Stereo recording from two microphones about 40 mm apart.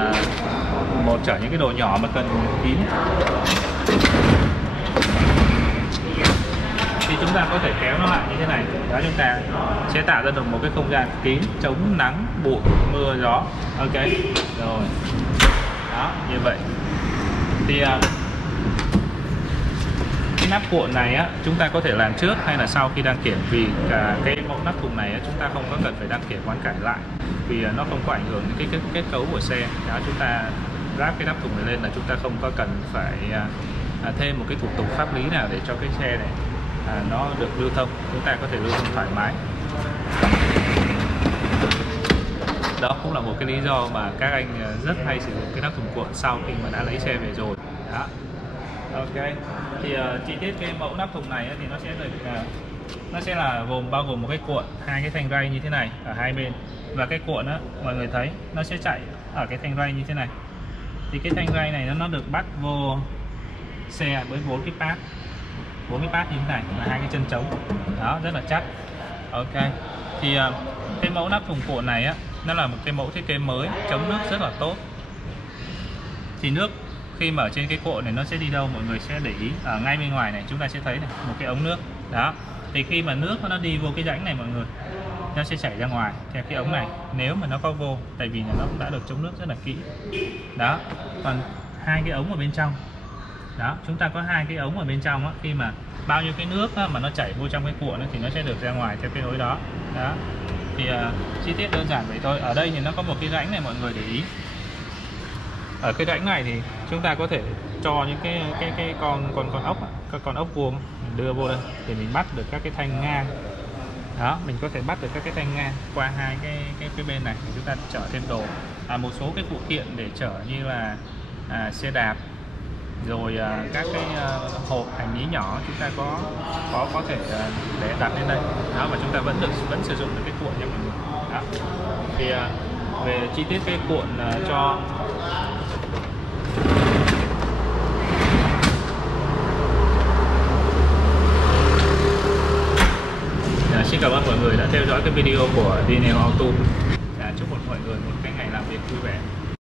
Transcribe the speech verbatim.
Một trong những cái đồ nhỏ mà cần kín thì chúng ta có thể kéo nó lại như thế này. Đó, chúng ta sẽ tạo ra được một cái không gian kín chống nắng, bụi, mưa, gió. Ok, rồi. Đó, như vậy thì uh, cái nắp cuộn này á, chúng ta có thể làm trước hay là sau khi đăng kiểm, vì cả cái mẫu nắp thùng này á, chúng ta không có cần phải đăng kiểm khoán cải lại, vì uh, nó không có ảnh hưởng đến cái kết, kết cấu của xe. Đó, chúng ta ráp cái nắp thùng này lên là chúng ta không có cần phải uh, thêm một cái thủ tục pháp lý nào để cho cái xe này À, nó được lưu thông, chúng ta có thể lưu thông thoải mái. Đó cũng là một cái lý do mà các anh rất hay sử dụng cái nắp thùng cuộn sau khi mà đã lấy xe về rồi. Đó. Ok, thì uh, chi tiết cái mẫu nắp thùng này thì nó sẽ được uh, nó sẽ là gồm bao gồm một cái cuộn, hai cái thanh ray như thế này ở hai bên, và cái cuộn á, mọi người thấy nó sẽ chạy ở cái thanh ray như thế này. Thì cái thanh ray này nó, nó được bắt vô xe với bốn cái pad bốn cái pad như thế này, là hai cái chân trống. Đó, rất là chắc. Ok, thì uh, cái mẫu nắp thùng cuộn này á, nó là một cái mẫu thiết kế mới, chống nước rất là tốt. Thì nước khi mà ở trên cái cuộn này nó sẽ đi đâu, mọi người sẽ để ý ở ngay bên ngoài này, chúng ta sẽ thấy này, một cái ống nước. Đó, thì khi mà nước nó đi vô cái rãnh này mọi người, nó sẽ chảy ra ngoài theo cái ống này, nếu mà nó có vô, tại vì nó cũng đã được chống nước rất là kỹ. Đó, còn hai cái ống ở bên trong. Đó, chúng ta có hai cái ống ở bên trong á, khi mà bao nhiêu cái nước á, mà nó chảy vô trong cái cuộn á, thì nó sẽ được ra ngoài theo cái lối đó. Đó, thì uh, chi tiết đơn giản vậy thôi. Ở đây thì nó có một cái rãnh này, mọi người để ý. Ở cái rãnh này thì chúng ta có thể cho những cái cái cái con con con ốc, các con ốc vuông mình đưa vô đây thì mình bắt được các cái thanh ngang. Đó, mình có thể bắt được các cái thanh ngang qua hai cái cái cái bên này để chúng ta chở thêm đồ. À, một số cái phụ kiện để chở như là à, xe đạp, rồi uh, các cái uh, hộp hành lý nhỏ chúng ta có có có thể uh, để đặt lên đây. Đó, và chúng ta vẫn được vẫn sử dụng được cái cuộn nha mọi người. Đó, thì uh, về chi tiết cái cuộn uh, cho uh, xin cảm ơn mọi người đã theo dõi cái video của Daniel Auto. Uh, chúc mọi người một cái ngày làm việc vui vẻ.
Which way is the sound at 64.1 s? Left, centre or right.
Centre.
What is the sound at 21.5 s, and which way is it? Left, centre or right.
Speech, centre.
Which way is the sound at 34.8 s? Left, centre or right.
Right.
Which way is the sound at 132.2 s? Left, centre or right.
Right.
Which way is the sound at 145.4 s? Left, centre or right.
Centre.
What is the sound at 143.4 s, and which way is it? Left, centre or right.
Basketball bounce, centre.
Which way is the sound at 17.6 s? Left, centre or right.
Centre.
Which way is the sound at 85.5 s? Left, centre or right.
Centre.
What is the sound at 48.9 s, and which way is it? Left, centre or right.
A man's voice, centre.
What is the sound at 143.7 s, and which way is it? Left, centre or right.
Speech, centre.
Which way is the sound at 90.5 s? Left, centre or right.
Centre.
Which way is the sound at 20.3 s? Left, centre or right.
Centre.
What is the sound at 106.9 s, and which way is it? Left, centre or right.
A man's voice, centre.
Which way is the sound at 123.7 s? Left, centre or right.
Right.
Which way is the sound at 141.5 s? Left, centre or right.
Centre.